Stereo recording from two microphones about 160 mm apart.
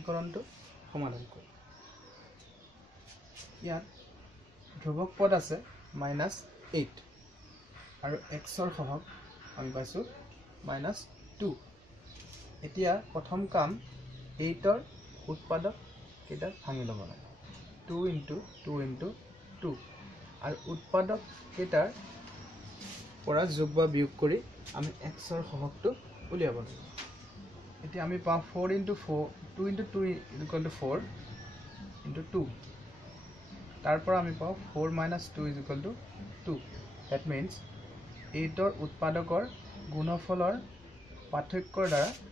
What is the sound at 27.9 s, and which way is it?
Speech, 5° right (ahead or behind).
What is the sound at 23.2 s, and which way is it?
Speech, 30° right (ahead or behind).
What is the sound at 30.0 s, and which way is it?
Speech, 5° right (ahead or behind).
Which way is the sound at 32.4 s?
10° right (ahead or behind).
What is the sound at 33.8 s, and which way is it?
Speech, 5° right (ahead or behind).